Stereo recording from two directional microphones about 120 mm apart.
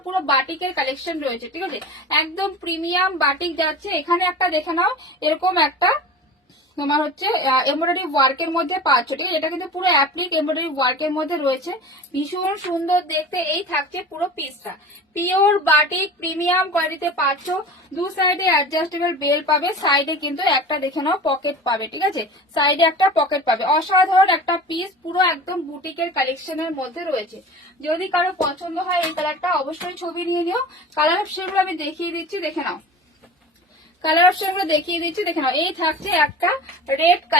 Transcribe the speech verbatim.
পুরো বাটিকের কালেকশন রয়েছে, ঠিক আছে, একদম প্রিমিয়াম বাটিক যাচ্ছে। এখানে একটা দেখে নাও, এরকম একটা তোমার হচ্ছে এমব্রয়ডারি ওয়ার্কের মধ্যে পাচ্ছ, ঠিক আছে, এটা কিন্তু পুরো অ্যাপ্লিক এমব্রয়ডারি ওয়ার্কের মধ্যে রয়েছে, ভীষণ সুন্দর দেখতে। এই থাকছে পুরো পিসটা, পিওর বাটিক প্রিমিয়াম কোয়ালিটিতে পাচ্ছ। দু সাইডে অ্যাডজাস্টেবল বেল পাবে, সাইডে কিন্তু একটা দেখে নাও পকেট পাবে, ঠিক আছে, সাইডে একটা পকেট পাবে। অসাধারণ একটা পিস, পুরো একদম বুটিকের কালেকশনের মধ্যে রয়েছে। যদি কারো পছন্দ হয় এই কালারটা অবশ্যই ছবি নিয়ে নিও। কালার অপশনগুলো আমি দেখিয়ে দিচ্ছি, দেখে নাও, কালার অপশন গুলো দেখিয়ে দিচ্ছি, দেখে নাও। এই থাকছে একটা রেড কালার।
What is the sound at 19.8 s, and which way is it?
A woman's voice, 40° left (ahead or behind).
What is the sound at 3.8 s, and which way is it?
Speech, 30° left (ahead or behind).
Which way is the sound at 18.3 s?
30° left (ahead or behind).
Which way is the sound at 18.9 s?
30° left (ahead or behind).